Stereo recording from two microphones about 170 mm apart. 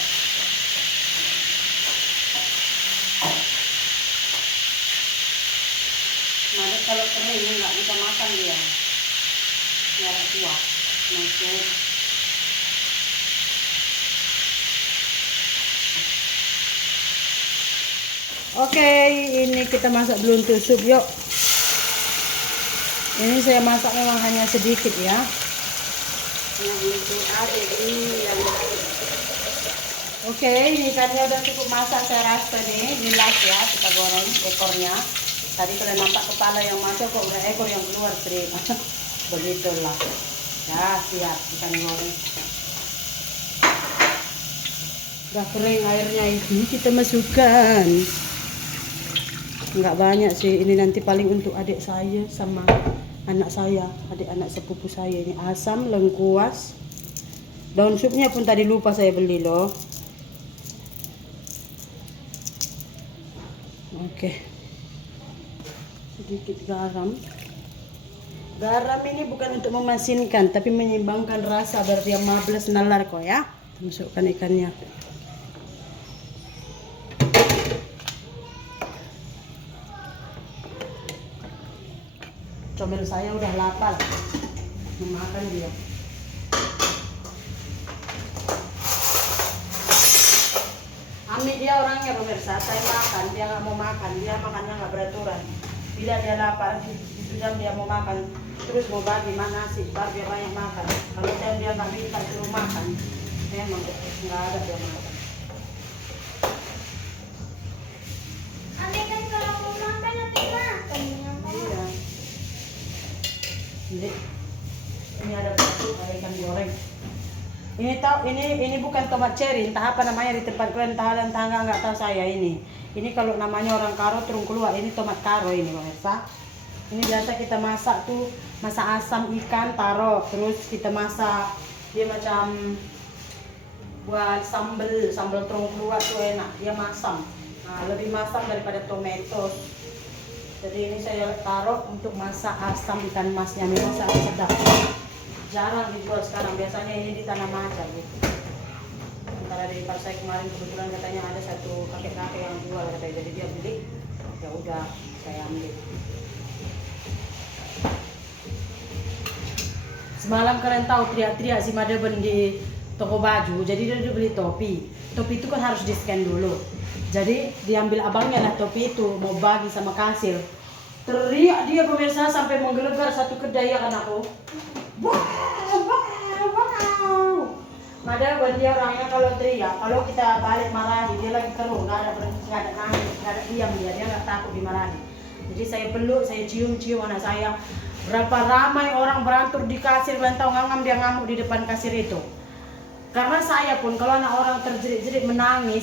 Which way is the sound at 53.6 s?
70° left (ahead or behind).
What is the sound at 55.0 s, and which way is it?
A woman's voice, 45° left (ahead or behind).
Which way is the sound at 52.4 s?
90° left.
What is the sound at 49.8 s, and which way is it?
Speech, 55° left (ahead or behind).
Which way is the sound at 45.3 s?
55° left (ahead or behind).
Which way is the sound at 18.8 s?
50° left (ahead or behind).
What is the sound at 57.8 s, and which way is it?
Speech, 55° left (ahead or behind).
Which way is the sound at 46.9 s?
65° left (ahead or behind).